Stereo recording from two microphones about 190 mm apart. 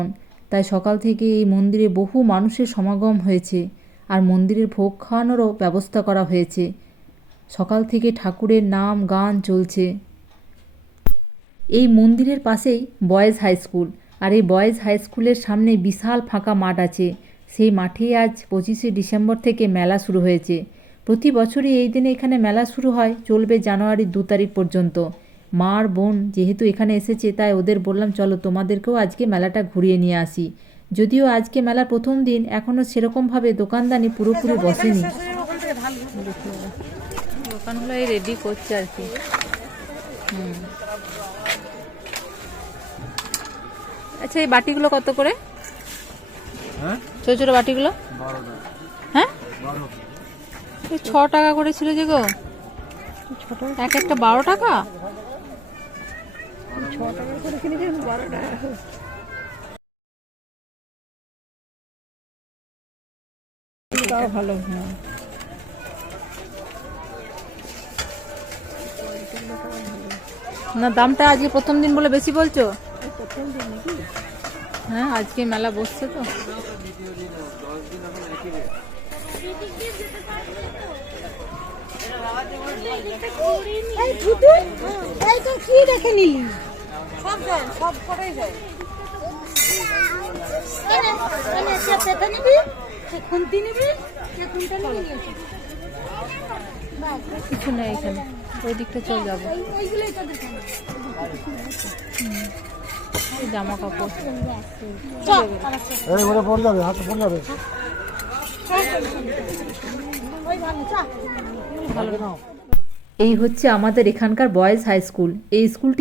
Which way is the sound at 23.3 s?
10° right (ahead or behind).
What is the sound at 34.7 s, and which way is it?
Speech, 50° left (ahead or behind).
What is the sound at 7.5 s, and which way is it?
A woman's voice, 15° right (ahead or behind).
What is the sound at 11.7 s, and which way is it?
A woman's voice, 10° right (ahead or behind).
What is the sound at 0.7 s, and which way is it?
A woman's voice, 15° right (ahead or behind).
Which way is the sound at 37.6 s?
Centre (ahead or behind).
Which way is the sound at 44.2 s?
10° left (ahead or behind).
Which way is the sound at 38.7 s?
10° left (ahead or behind).